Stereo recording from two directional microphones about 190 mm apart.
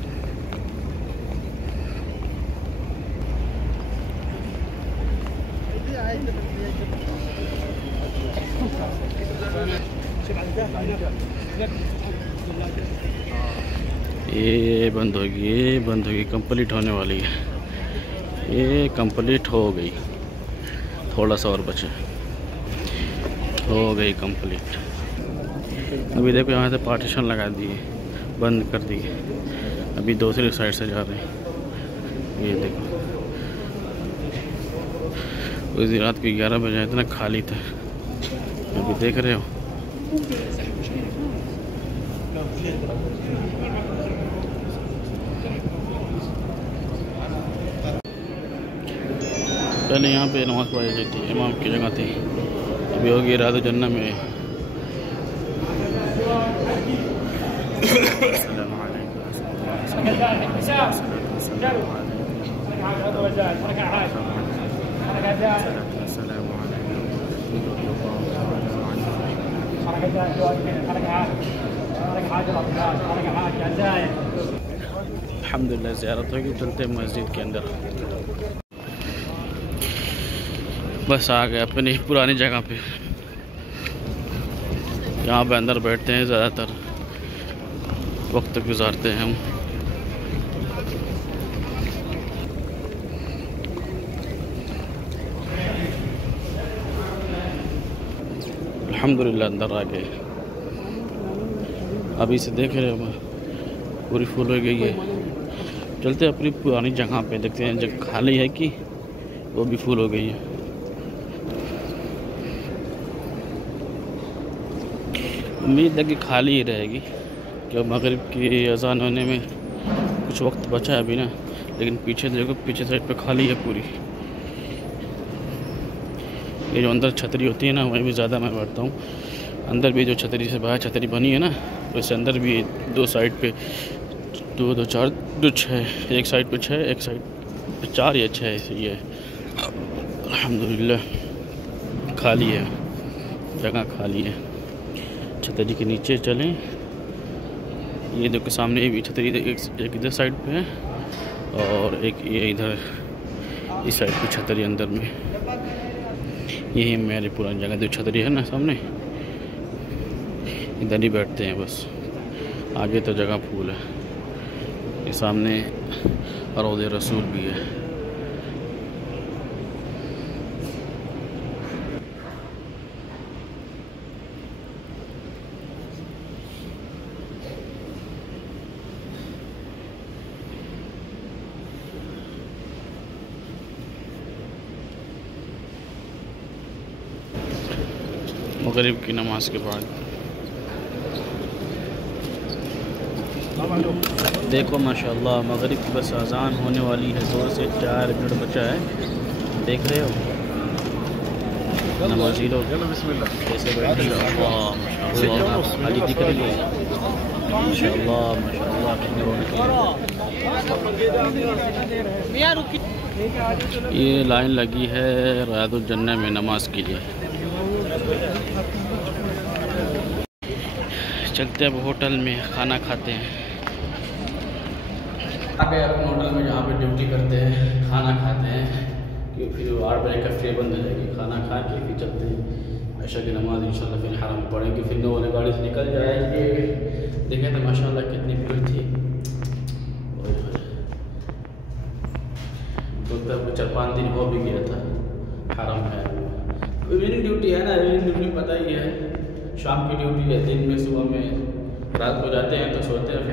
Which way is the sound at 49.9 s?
10° right (ahead or behind).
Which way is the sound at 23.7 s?
15° right (ahead or behind).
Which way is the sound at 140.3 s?
5° left (ahead or behind).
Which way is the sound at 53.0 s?
Centre (ahead or behind).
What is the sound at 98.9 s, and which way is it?
Speech, centre (ahead or behind).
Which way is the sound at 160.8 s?
Centre (ahead or behind).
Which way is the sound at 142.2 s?
Centre (ahead or behind).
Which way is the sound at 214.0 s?
5° right (ahead or behind).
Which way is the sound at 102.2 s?
Centre (ahead or behind).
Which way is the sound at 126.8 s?
Centre (ahead or behind).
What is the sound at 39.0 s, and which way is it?
Speech, 15° left (ahead or behind).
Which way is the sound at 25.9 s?
10° left (ahead or behind).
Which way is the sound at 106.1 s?
Centre (ahead or behind).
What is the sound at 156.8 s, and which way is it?
Speech, centre (ahead or behind).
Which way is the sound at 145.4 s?
10° left (ahead or behind).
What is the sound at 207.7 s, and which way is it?
Speech, centre (ahead or behind).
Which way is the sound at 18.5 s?
15° left (ahead or behind).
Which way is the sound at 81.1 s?
10° left (ahead or behind).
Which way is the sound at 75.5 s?
Centre (ahead or behind).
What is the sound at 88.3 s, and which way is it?
Speech, 10° left (ahead or behind).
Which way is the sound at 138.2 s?
5° left (ahead or behind).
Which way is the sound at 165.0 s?
15° left (ahead or behind).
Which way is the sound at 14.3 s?
10° left (ahead or behind).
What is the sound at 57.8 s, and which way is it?
Speech, 60° left (ahead or behind).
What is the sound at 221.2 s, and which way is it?
Speech, 10° left (ahead or behind).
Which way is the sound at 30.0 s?
15° left (ahead or behind).